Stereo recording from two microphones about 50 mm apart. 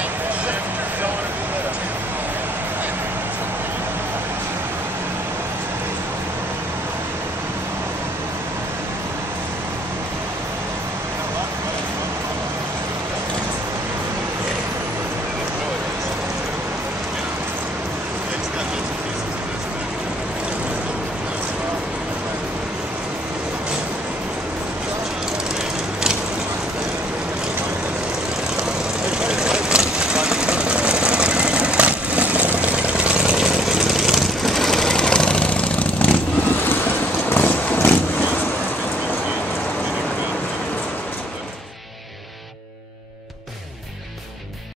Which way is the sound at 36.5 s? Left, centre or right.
Left.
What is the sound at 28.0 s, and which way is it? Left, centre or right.
Vehicle, centre.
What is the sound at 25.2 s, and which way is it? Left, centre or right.
Vehicle, centre.